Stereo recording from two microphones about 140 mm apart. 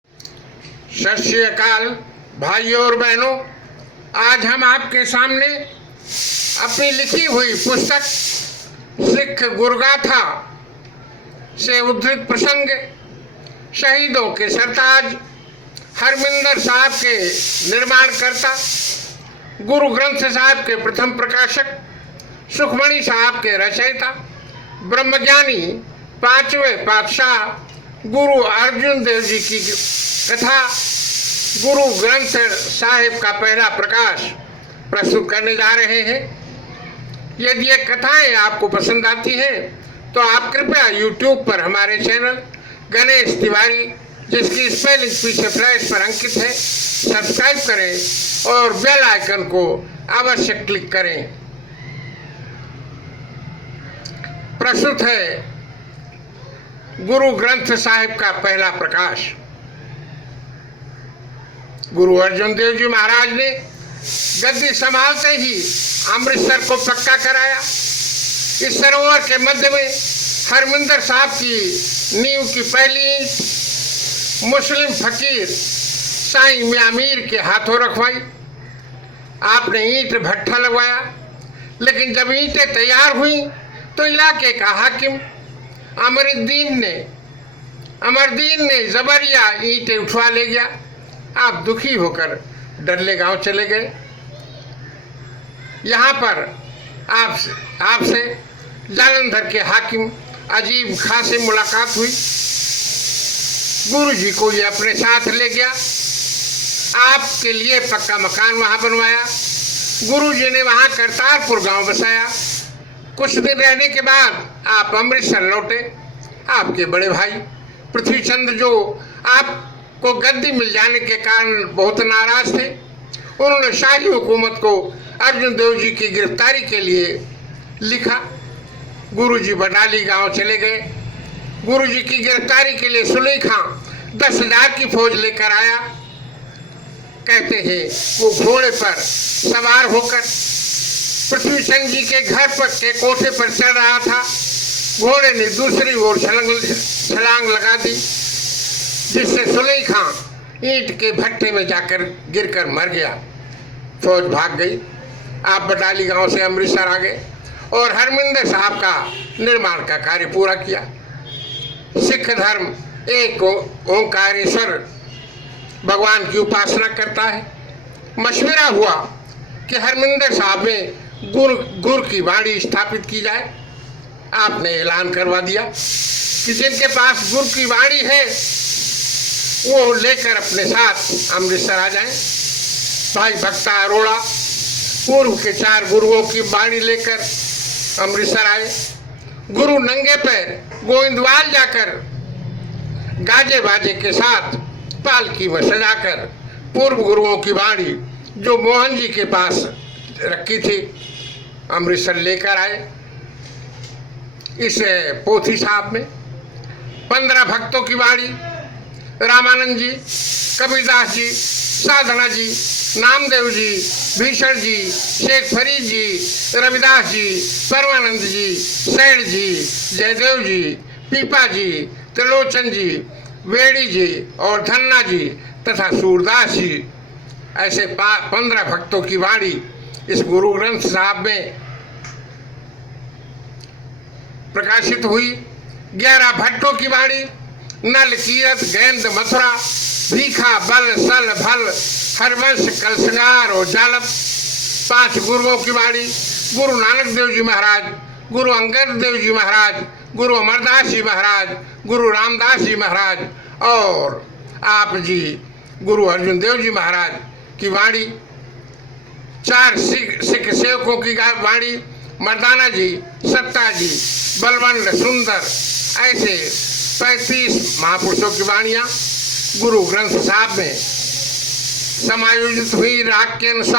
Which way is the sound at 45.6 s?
20° right (ahead or behind).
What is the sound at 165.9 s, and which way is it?
A man's voice, 20° right (ahead or behind).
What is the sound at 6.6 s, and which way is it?
Speech, 25° right (ahead or behind).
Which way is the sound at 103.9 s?
20° right (ahead or behind).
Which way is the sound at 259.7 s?
20° right (ahead or behind).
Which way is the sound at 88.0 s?
15° right (ahead or behind).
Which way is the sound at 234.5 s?
20° right (ahead or behind).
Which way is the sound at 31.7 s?
20° right (ahead or behind).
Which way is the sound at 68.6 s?
20° right (ahead or behind).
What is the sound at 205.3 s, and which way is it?
Speech, 20° right (ahead or behind).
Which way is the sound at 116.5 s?
15° right (ahead or behind).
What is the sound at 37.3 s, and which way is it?
A man's voice, 15° right (ahead or behind).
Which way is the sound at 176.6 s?
20° right (ahead or behind).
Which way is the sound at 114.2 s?
25° right (ahead or behind).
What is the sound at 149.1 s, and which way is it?
A man's voice, 25° right (ahead or behind).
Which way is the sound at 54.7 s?
15° right (ahead or behind).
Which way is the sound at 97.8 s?
20° right (ahead or behind).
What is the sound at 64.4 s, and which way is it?
Speech, 25° right (ahead or behind).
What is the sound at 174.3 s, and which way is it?
A man's voice, 25° right (ahead or behind).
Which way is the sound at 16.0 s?
20° right (ahead or behind).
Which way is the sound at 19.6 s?
15° right (ahead or behind).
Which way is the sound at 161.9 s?
25° right (ahead or behind).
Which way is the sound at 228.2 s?
20° right (ahead or behind).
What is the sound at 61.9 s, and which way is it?
A man's voice, 15° right (ahead or behind).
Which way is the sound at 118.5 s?
20° right (ahead or behind).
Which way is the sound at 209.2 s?
15° right (ahead or behind).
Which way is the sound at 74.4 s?
15° right (ahead or behind).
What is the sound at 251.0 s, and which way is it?
A man's voice, 20° right (ahead or behind).